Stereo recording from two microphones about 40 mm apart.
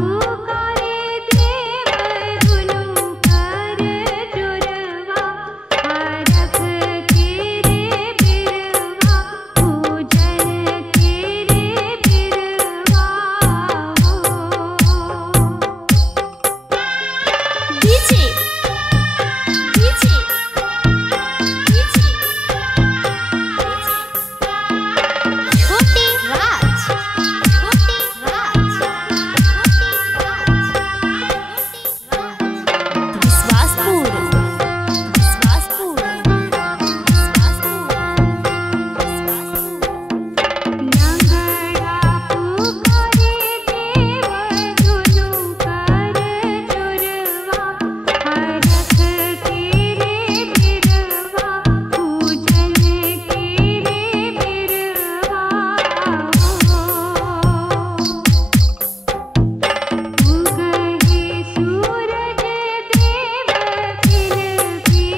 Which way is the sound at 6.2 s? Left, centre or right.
Centre.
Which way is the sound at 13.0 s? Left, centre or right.
Right.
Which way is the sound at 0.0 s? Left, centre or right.
Right.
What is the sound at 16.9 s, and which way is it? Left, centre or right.
Music, right.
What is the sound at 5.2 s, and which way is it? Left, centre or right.
Music, right.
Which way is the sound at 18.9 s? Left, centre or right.
Right.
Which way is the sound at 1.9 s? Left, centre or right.
Right.